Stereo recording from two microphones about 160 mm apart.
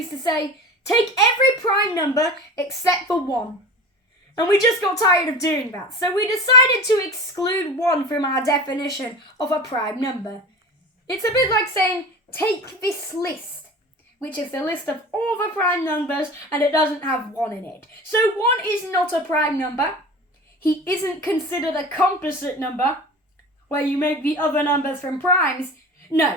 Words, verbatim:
to say, take every prime number except for one. And we just got tired of doing that, so we decided to exclude one from our definition of a prime number. It's a bit like saying, take this list, which is the list of all the prime numbers, and it doesn't have one in it. So one is not a prime number. He isn't considered a composite number, where you make the other numbers from primes. No,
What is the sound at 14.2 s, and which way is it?
A woman's voice, 10° left (ahead or behind).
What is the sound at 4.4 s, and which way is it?
A woman's voice, 20° left (ahead or behind).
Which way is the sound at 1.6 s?
25° left (ahead or behind).